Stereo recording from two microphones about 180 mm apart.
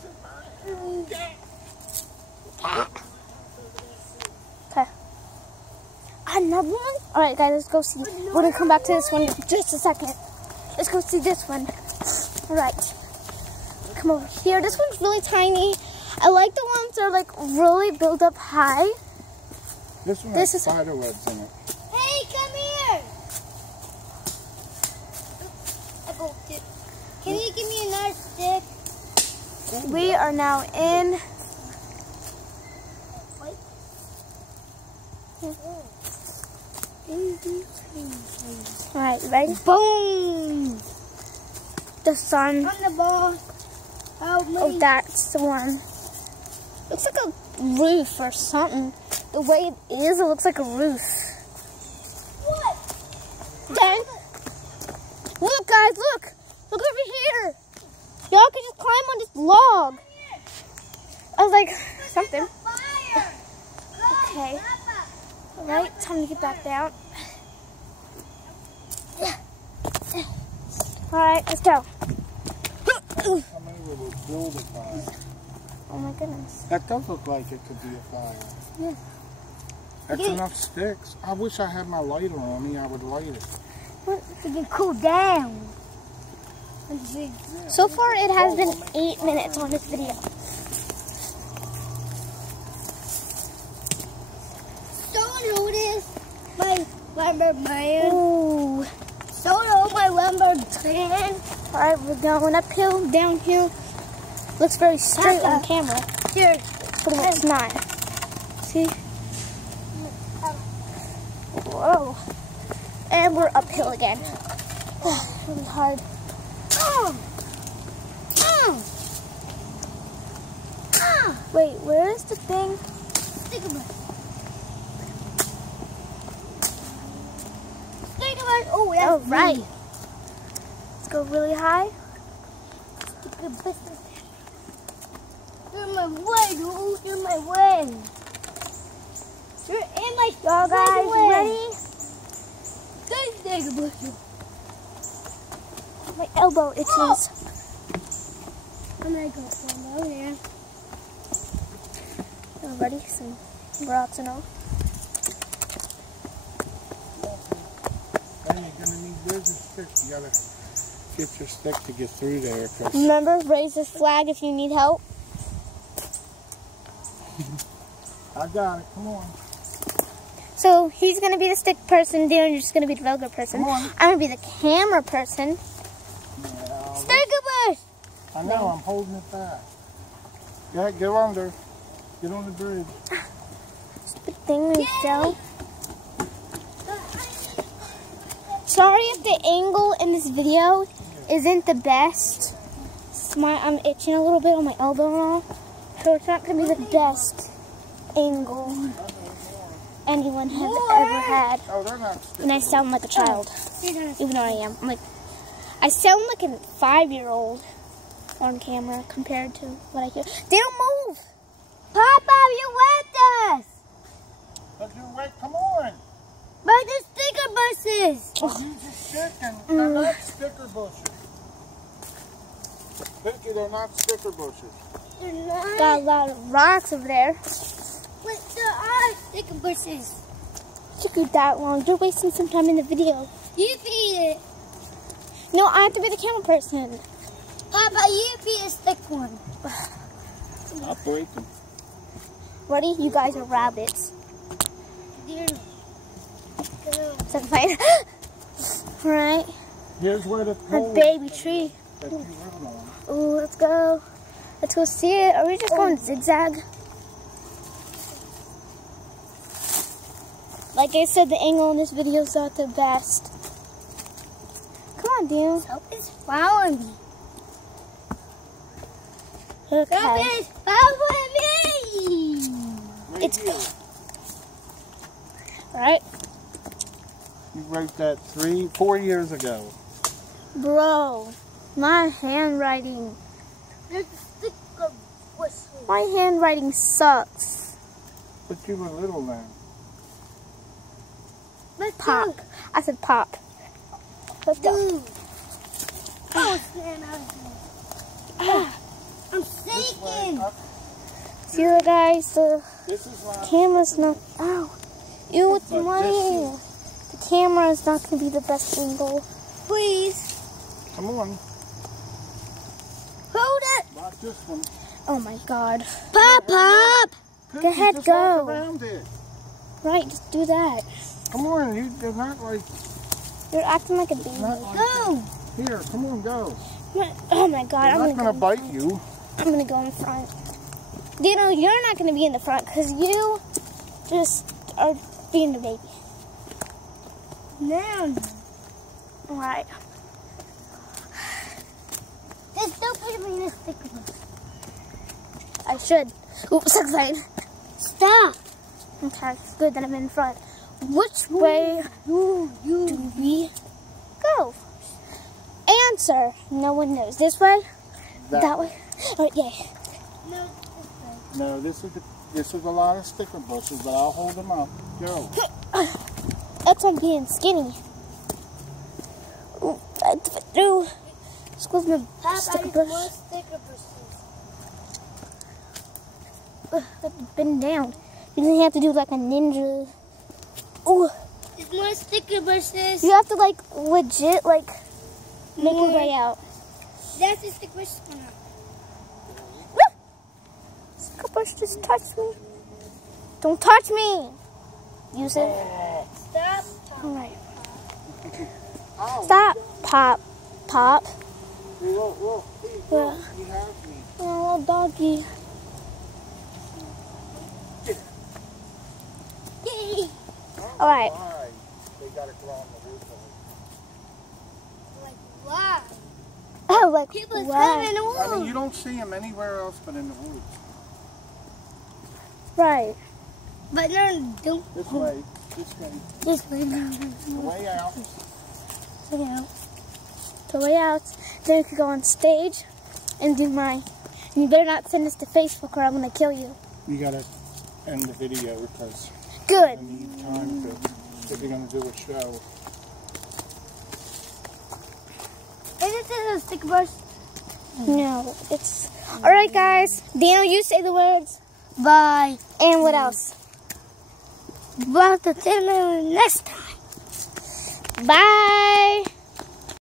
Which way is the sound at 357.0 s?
40° right (ahead or behind).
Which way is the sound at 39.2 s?
10° right (ahead or behind).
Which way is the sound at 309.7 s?
35° right (ahead or behind).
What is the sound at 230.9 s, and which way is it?
Speech, 25° right (ahead or behind).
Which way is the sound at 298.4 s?
35° left (ahead or behind).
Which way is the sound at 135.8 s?
20° left (ahead or behind).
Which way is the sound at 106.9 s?
20° right (ahead or behind).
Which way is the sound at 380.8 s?
15° right (ahead or behind).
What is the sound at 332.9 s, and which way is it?
Speech, 25° right (ahead or behind).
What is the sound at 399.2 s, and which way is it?
Speech, 15° right (ahead or behind).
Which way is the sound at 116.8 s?
5° right (ahead or behind).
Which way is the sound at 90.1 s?
10° left (ahead or behind).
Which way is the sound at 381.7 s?
40° left (ahead or behind).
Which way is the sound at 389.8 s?
15° right (ahead or behind).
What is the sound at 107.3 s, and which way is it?
Speech, 10° right (ahead or behind).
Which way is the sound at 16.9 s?
20° right (ahead or behind).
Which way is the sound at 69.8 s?
30° left (ahead or behind).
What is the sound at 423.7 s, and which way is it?
Speech, 60° left (ahead or behind).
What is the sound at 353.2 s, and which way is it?
Speech, 30° right (ahead or behind).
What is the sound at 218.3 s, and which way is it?
A child's voice, 30° right (ahead or behind).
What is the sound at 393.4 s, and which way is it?
Speech, 5° right (ahead or behind).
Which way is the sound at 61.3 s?
20° left (ahead or behind).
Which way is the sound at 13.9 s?
10° right (ahead or behind).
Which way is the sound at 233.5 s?
40° left (ahead or behind).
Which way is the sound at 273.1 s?
35° right (ahead or behind).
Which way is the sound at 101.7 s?
15° right (ahead or behind).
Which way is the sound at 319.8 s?
30° right (ahead or behind).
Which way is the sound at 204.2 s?
30° right (ahead or behind).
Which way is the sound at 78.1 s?
40° left (ahead or behind).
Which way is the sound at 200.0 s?
30° right (ahead or behind).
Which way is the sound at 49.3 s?
45° right (ahead or behind).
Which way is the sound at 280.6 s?
20° right (ahead or behind).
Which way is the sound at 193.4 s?
30° right (ahead or behind).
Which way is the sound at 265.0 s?
15° right (ahead or behind).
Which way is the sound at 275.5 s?
25° right (ahead or behind).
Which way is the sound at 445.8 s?
Centre (ahead or behind).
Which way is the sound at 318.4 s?
10° left (ahead or behind).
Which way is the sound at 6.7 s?
25° right (ahead or behind).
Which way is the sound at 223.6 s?
25° right (ahead or behind).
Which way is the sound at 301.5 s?
Centre (ahead or behind).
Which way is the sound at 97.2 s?
45° right (ahead or behind).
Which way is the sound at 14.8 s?
25° right (ahead or behind).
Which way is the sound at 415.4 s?
40° right (ahead or behind).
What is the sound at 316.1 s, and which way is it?
Speech, 25° left (ahead or behind).